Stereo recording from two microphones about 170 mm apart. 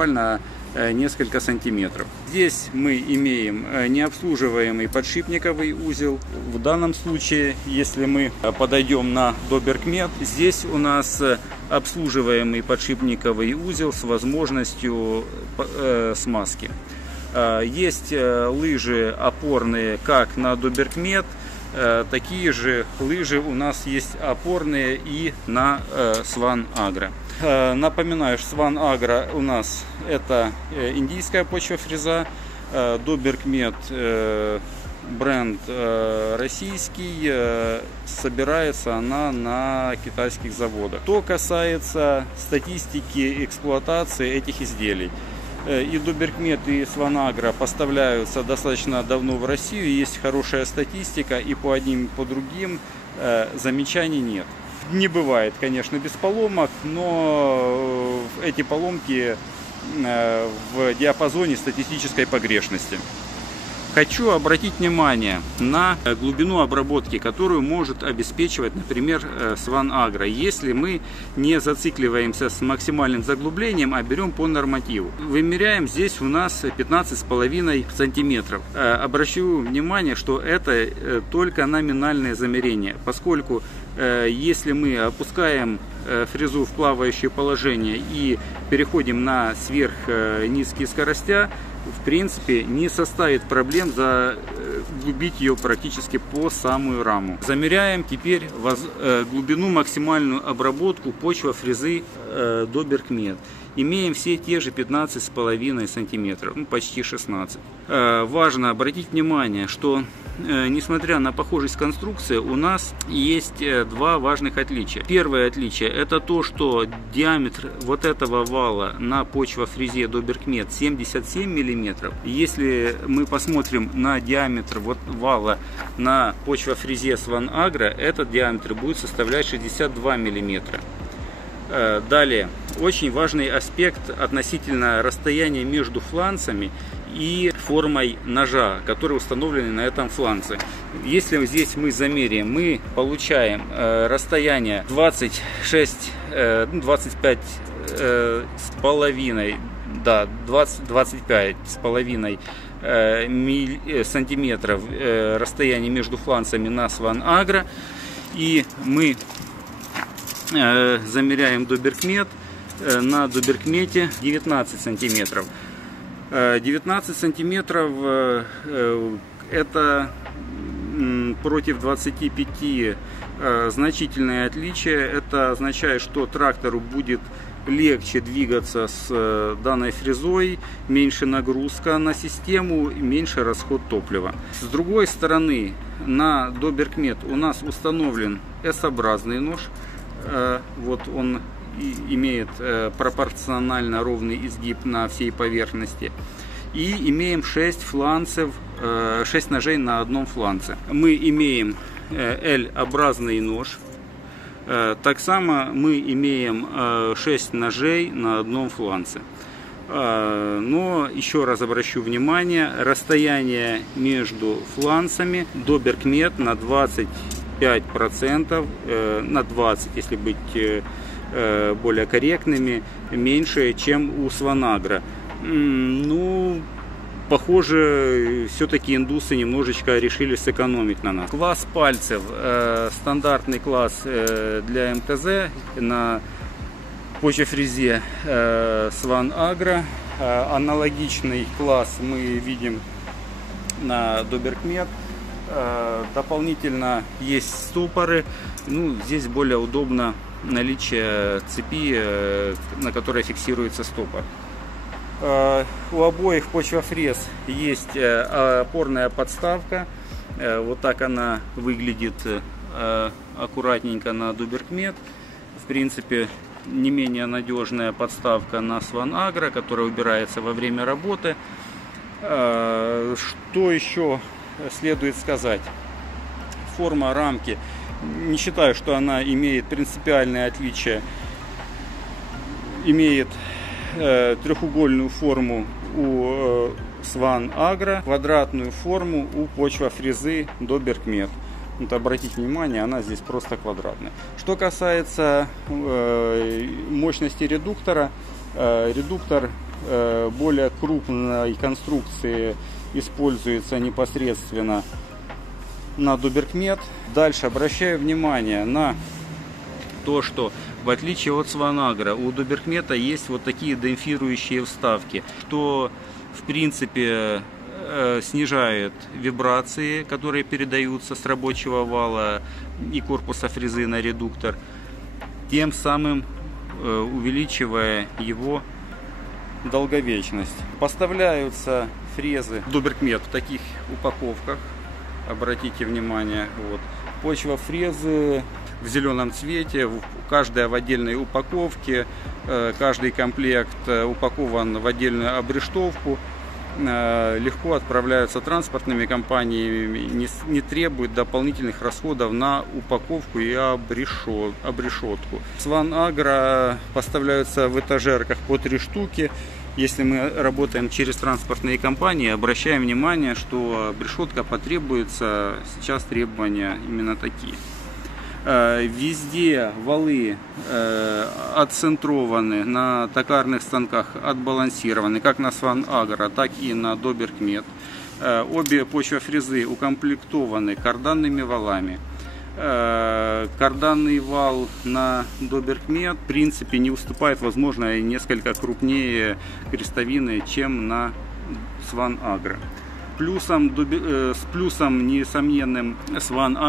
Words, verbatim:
буквально несколько сантиметров. Здесь мы имеем необслуживаемый подшипниковый узел. В данном случае, если мы подойдем на Доберкмет, здесь у нас обслуживаемый подшипниковый узел с возможностью смазки. Есть лыжи опорные как на Доберкмет, такие же лыжи у нас есть опорные и на Сван Агро. Напоминаю, что Сван Агро у нас это индийская почвофреза, Доберкмет бренд российский, собирается она на китайских заводах. Что касается статистики эксплуатации этих изделий, и Доберкмет, и Сван Агро поставляются достаточно давно в Россию, есть хорошая статистика, и по одним, и по другим замечаний нет. Не бывает, конечно, без поломок, но эти поломки в диапазоне статистической погрешности. Хочу обратить внимание на глубину обработки, которую может обеспечивать, например, Сван Агро, если мы не зацикливаемся с максимальным заглублением, а берем по нормативу. Вымеряем здесь у нас пятнадцать с половиной сантиметров. Обращу внимание, что это только номинальное замерение, поскольку если мы опускаем фрезу в плавающее положение и переходим на сверхнизкие скорости, в принципе не составит проблем заглубить ее практически по самую раму. Замеряем теперь глубину, максимальную обработку почвофрезы Доберкмет. Имеем все те же пятнадцать с половиной сантиметров, ну, почти шестнадцать. Важно обратить внимание, что несмотря на похожесть конструкции, у нас есть два важных отличия. Первое отличие — это то, что диаметр вот этого вала на почвофрезе Доберкмет семьдесят семь миллиметров. Если мы посмотрим на диаметр вот вала на почвофрезе Сван Агро, этот диаметр будет составлять шестьдесят два миллиметра. Далее, очень важный аспект относительно расстояния между фланцами и формой ножа, который установлен на этом фланце. Если здесь мы замеряем, мы получаем расстояние двадцать шесть, двадцать пять с половиной, да, двадцать, двадцать пять с половиной сантиметров расстояние между фланцами на Сван Агро, и мы замеряем Доберкмет. На Доберкмете девятнадцать сантиметров. девятнадцать сантиметров это против двадцати пяти значительное отличие. Это означает, что трактору будет легче двигаться с данной фрезой, меньше нагрузка на систему, меньше расход топлива. С другой стороны, на Доберкмет у нас установлен эс-образный нож. Вот он имеет пропорционально ровный изгиб на всей поверхности. И имеем шесть фланцев, шесть ножей на одном фланце. Мы имеем L-образный нож, Так само мы имеем шесть ножей на одном фланце. Но еще раз обращу внимание, расстояние между фланцами до Беркмет на двадцать пять процентов, на двадцать, если быть более корректными, меньше, чем у Сванагра. Ну, похоже, все-таки индусы немножечко решили сэкономить на нас. Класс пальцев, стандартный класс для эм тэ зэ на почве-фрезе Сванагра. Аналогичный класс мы видим на Доберкмет. Дополнительно есть стопоры. Ну, здесь более удобно наличие цепи, на которой фиксируется стопор. У обоих почвофрез есть опорная подставка. Вот так она выглядит аккуратненько на Доберкмет. В принципе, не менее надежная подставка на Сванагра, которая убирается во время работы. Что еще следует сказать? Форма рамки. Не считаю, что она имеет принципиальное отличие. Имеет э, трехугольную форму у э, Сванагра, квадратную форму у почвофрезы Доберкмет. Вот, обратите внимание, она здесь просто квадратная. Что касается э, мощности редуктора, э, редуктор э, более крупной конструкции используется непосредственно на Доберкмет. Дальше обращаю внимание на то, что в отличие от Сванагра у Доберкмета есть вот такие демпфирующие вставки, что в принципе снижает вибрации, которые передаются с рабочего вала и корпуса фрезы на редуктор, тем самым увеличивая его долговечность. Поставляются фрезы Доберкмет в таких упаковках. Обратите внимание, вот почвофрезы в зеленом цвете, каждая в отдельной упаковке, каждый комплект упакован в отдельную обрештовку, легко отправляются транспортными компаниями, не, не требует дополнительных расходов на упаковку и обрешет, обрешетку. Сванагра поставляются в этажерках по три штуки. Если мы работаем через транспортные компании, обращаем внимание, что обрешетка потребуется, сейчас требования именно такие. Везде валы отцентрованы, на токарных станках отбалансированы, как на Сванагра, так и на Доберкмет. Обе почвофрезы укомплектованы карданными валами. Карданный вал на Доберкмет в принципе не уступает, возможно, несколько крупнее крестовины, чем на Сванагра. Плюсом, с плюсом несомненным Сванагра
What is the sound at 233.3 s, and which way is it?
Speech, 10° left (ahead or behind).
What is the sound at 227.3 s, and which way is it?
Speech, 10° left (ahead or behind).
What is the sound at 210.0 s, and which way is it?
Speech, 10° left (ahead or behind).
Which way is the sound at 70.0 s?
Centre (ahead or behind).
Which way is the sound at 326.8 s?
10° left (ahead or behind).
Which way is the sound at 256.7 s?
10° left (ahead or behind).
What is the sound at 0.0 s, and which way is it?
Speech, 20° left (ahead or behind).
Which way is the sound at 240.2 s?
15° left (ahead or behind).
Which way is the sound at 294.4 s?
20° left (ahead or behind).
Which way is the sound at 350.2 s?
Centre (ahead or behind).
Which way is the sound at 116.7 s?
5° left (ahead or behind).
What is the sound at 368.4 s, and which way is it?
Speech, centre (ahead or behind).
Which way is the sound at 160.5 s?
10° left (ahead or behind).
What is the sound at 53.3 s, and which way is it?
Speech, centre (ahead or behind).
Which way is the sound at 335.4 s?
5° left (ahead or behind).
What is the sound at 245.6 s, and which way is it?
Speech, 10° left (ahead or behind).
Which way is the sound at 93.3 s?
10° left (ahead or behind).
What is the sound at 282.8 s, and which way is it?
Speech, 5° left (ahead or behind).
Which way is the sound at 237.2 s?
15° left (ahead or behind).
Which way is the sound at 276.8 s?
Centre (ahead or behind).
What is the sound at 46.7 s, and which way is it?
Speech, 5° left (ahead or behind).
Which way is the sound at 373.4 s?
Centre (ahead or behind).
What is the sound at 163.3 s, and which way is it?
Speech, 10° left (ahead or behind).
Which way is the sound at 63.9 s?
5° left (ahead or behind).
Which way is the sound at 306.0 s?
25° left (ahead or behind).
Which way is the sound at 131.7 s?
5° left (ahead or behind).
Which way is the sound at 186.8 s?
5° left (ahead or behind).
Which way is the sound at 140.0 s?
5° left (ahead or behind).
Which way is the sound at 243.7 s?
15° left (ahead or behind).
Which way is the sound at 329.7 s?
5° left (ahead or behind).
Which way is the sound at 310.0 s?
5° left (ahead or behind).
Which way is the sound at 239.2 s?
Centre (ahead or behind).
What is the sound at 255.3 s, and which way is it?
Speech, 15° left (ahead or behind).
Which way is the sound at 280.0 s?
5° left (ahead or behind).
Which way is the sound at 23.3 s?
Centre (ahead or behind).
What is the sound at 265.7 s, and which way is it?
Speech, 10° left (ahead or behind).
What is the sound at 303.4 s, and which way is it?
Speech, 30° left (ahead or behind).